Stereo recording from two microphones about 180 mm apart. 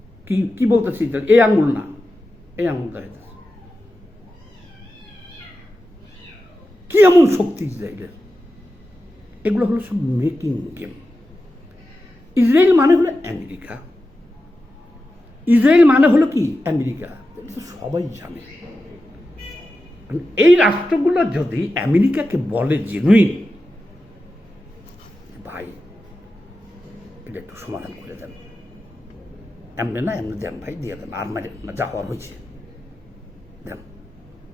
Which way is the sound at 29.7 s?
15° right (ahead or behind).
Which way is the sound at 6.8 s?
10° right (ahead or behind).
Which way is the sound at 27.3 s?
10° right (ahead or behind).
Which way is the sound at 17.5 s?
20° right (ahead or behind).